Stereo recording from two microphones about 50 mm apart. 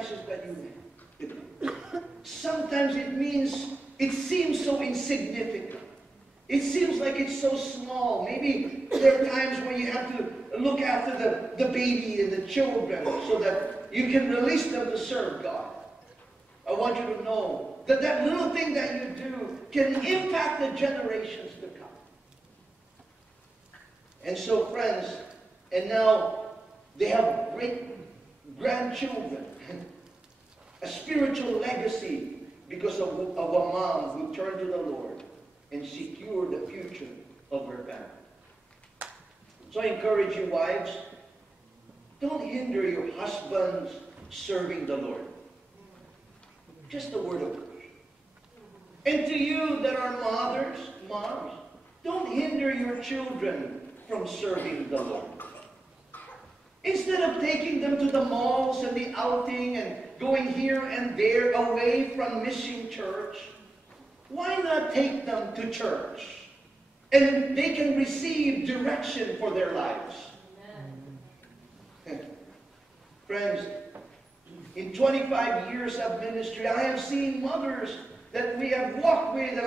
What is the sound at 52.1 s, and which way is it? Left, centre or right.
A man's voice, centre.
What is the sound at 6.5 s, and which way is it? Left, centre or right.
A man's voice, centre.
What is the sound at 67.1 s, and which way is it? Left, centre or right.
A woman's voice, centre.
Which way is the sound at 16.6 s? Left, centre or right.
Centre.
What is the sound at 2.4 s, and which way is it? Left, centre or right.
A man's voice, centre.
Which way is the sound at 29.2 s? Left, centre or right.
Centre.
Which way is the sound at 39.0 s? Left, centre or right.
Right.